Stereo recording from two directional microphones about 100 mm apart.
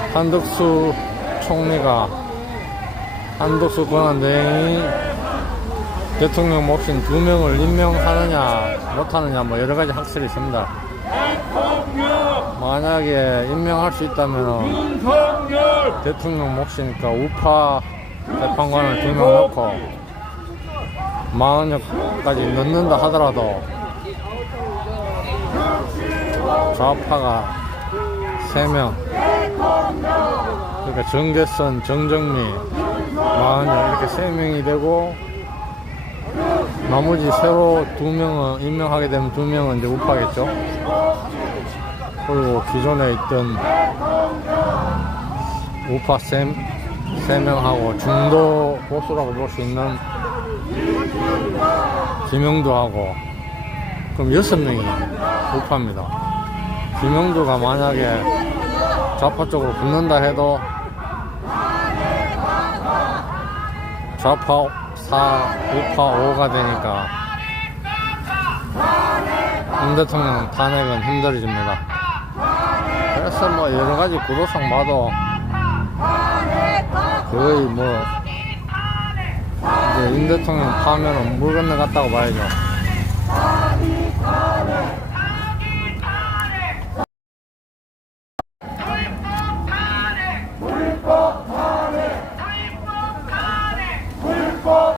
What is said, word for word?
한덕수 총리가 한덕수 권한대행이 대통령 몫인 두 명을 임명하느냐 못하느냐 뭐 여러가지 학설이 있습니다. 만약에 임명할 수 있다면 대통령 몫이니까 우파 재판관을 두 명 넣고 마흔여까지 넣는다 하더라도 좌파가 세 명, 그러니까 정대선, 정정미, 마흔여 이렇게 세 명이 되고 나머지 새로 두 명은 임명하게 되면 두 명은 이제 우파겠죠. 그리고 기존에 있던 우파 세, 세 명하고 중도 보수라고 볼 수 있는 김영도하고 그럼 여섯 명이 우파입니다. 김영도가 만약에 좌파 쪽으로 붙는다 해도 좌파 사, 우파 오가 되니까 윤 대통령 탄핵은 힘들어집니다. 그래서 뭐 여러가지 구도상 봐도 거의 뭐 이제 윤 대통령 파면은 물 건너갔다고 봐야죠.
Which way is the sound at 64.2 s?
35° left (ahead or behind).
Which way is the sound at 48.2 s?
45° left (ahead or behind).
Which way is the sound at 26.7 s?
35° left (ahead or behind).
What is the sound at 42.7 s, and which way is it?
Speech, 40° left (ahead or behind).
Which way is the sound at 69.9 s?
45° left (ahead or behind).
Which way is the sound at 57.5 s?
35° left (ahead or behind).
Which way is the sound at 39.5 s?
45° left (ahead or behind).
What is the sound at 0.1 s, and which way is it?
Speech, 40° left (ahead or behind).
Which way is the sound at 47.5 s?
40° left (ahead or behind).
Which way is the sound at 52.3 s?
55° left (ahead or behind).